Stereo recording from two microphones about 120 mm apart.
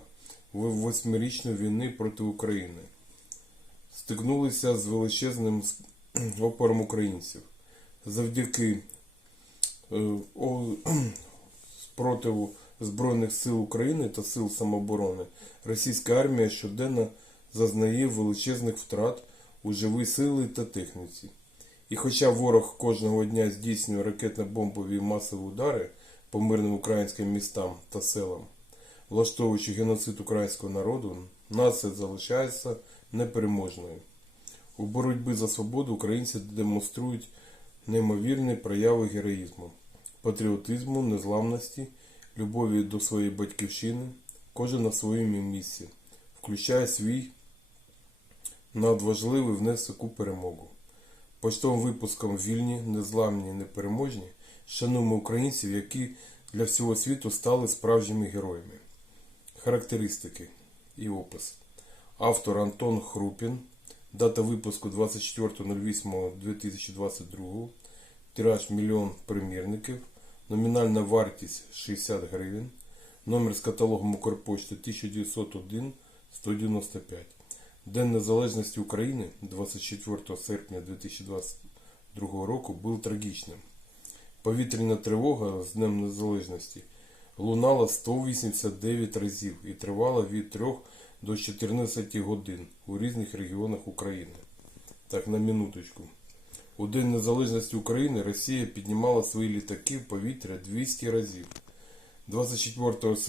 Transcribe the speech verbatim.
восьмирічної війни проти України. Стикнулися з величезним опором українців. Завдяки спротиву Збройних сил України та сил самооборони російська армія щоденно зазнає величезних втрат у живій силі та техніці. І хоча ворог кожного дня здійснює ракетно-бомбові масові удари по мирним українським містам та селам, влаштовуючи геноцид українського народу, нація залишається непереможною. У боротьбі за свободу українці демонструють неймовірні прояви героїзму, патріотизму, незламності, любові до своєї батьківщини, кожен на своєму місці, включає свій надважливий внесок у перемогу. Почтовим випуском «Вільні, незламні, непереможні» шануємо українців, які для всього світу стали справжніми героями. Характеристики і опис. Автор Антон Хрупін. Дата випуску двадцять четвертого лютого дві тисячі двадцять другого. Тираж мільйон примірників. Номінальна вартість шістдесят гривень. Номер з каталогом Укрпошти тисяча дев'ятсот один сто дев'яносто п'ять. День Незалежності України двадцять четвертого серпня дві тисячі двадцять другого року був трагічним. Повітряна тривога з Днем Незалежності лунала сто вісімдесят дев'ять разів і тривала від трьох до чотирнадцяти годин у різних регіонах України. Так, на минуточку. У День Незалежності України Росія піднімала свої літаки в повітря двісті разів. двадцять четвертого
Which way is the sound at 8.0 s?
50° left (ahead or behind).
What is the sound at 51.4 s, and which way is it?
Speech, 40° left (ahead or behind).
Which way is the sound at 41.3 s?
45° left (ahead or behind).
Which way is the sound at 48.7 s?
45° left (ahead or behind).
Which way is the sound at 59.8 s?
45° left (ahead or behind).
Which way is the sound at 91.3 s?
45° left (ahead or behind).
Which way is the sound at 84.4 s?
45° left (ahead or behind).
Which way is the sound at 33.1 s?
45° left (ahead or behind).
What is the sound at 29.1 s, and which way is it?
Speech, 45° left (ahead or behind).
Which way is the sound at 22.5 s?
45° left (ahead or behind).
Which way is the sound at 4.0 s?
40° left (ahead or behind).